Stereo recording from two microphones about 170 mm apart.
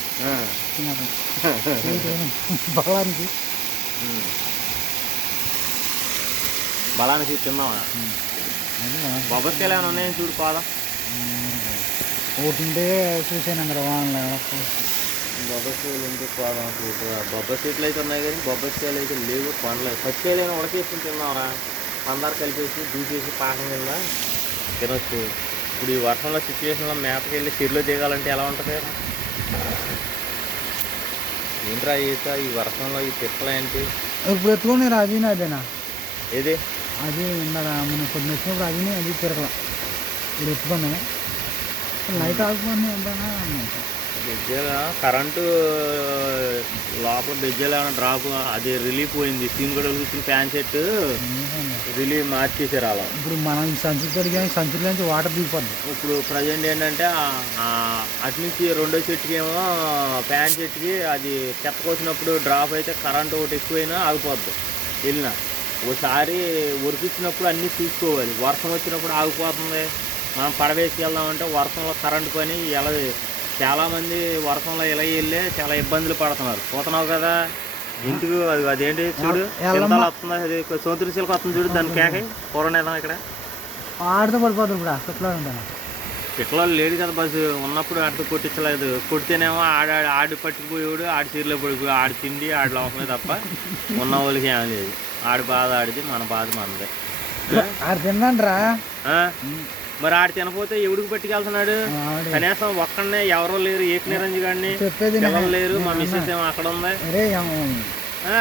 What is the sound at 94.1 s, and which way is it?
Speech, 15° right (ahead or behind).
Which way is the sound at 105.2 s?
5° right (ahead or behind).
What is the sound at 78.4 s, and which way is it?
Speech, centre (ahead or behind).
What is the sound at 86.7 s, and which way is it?
Speech, 20° right (ahead or behind).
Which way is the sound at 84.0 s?
Centre (ahead or behind).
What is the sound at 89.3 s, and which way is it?
Speech, 15° right (ahead or behind).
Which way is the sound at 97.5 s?
Centre (ahead or behind).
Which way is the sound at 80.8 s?
5° left (ahead or behind).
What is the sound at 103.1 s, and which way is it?
Speech, 10° right (ahead or behind).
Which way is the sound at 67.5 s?
15° right (ahead or behind).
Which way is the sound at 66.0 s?
15° right (ahead or behind).